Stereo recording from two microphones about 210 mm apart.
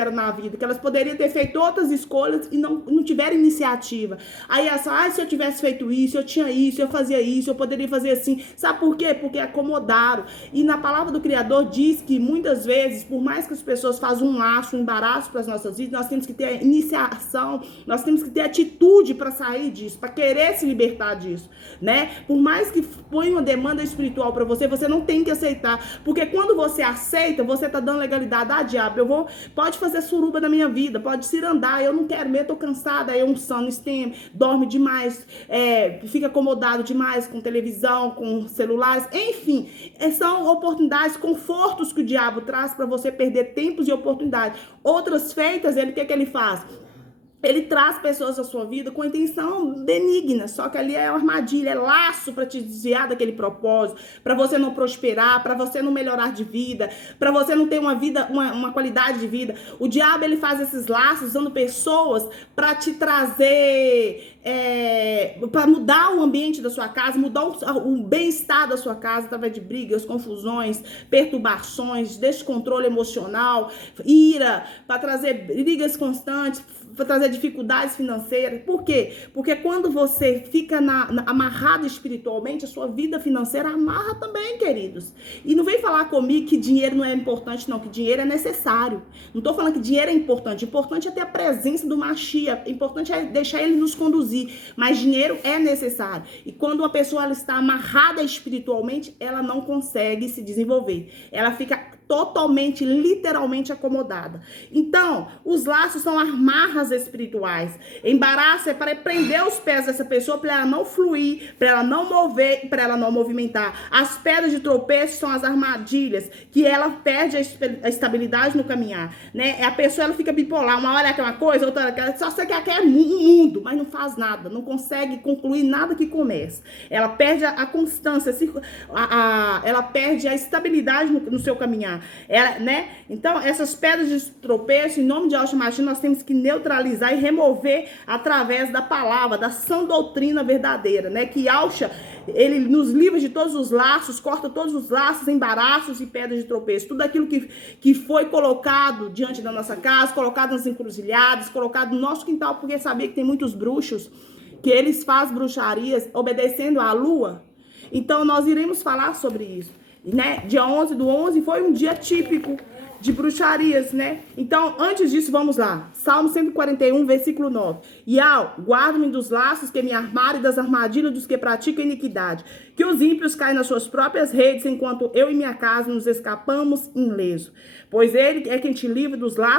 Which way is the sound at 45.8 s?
30° right (ahead or behind).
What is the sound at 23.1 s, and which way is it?
Speech, 30° right (ahead or behind).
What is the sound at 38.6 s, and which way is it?
A woman's voice, 15° right (ahead or behind).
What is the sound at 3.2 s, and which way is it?
Speech, 15° right (ahead or behind).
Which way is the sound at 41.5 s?
30° right (ahead or behind).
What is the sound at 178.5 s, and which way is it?
A woman's voice, 10° right (ahead or behind).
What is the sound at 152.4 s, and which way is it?
A woman's voice, 15° right (ahead or behind).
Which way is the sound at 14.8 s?
15° right (ahead or behind).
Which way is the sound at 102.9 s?
25° right (ahead or behind).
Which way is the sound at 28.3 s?
15° right (ahead or behind).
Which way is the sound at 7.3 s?
30° right (ahead or behind).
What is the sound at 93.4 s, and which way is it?
A woman's voice, 30° right (ahead or behind).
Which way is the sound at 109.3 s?
20° right (ahead or behind).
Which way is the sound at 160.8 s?
20° right (ahead or behind).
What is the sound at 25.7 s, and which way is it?
A woman's voice, 20° right (ahead or behind).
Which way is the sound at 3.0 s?
30° right (ahead or behind).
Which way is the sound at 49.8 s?
30° right (ahead or behind).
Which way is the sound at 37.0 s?
20° right (ahead or behind).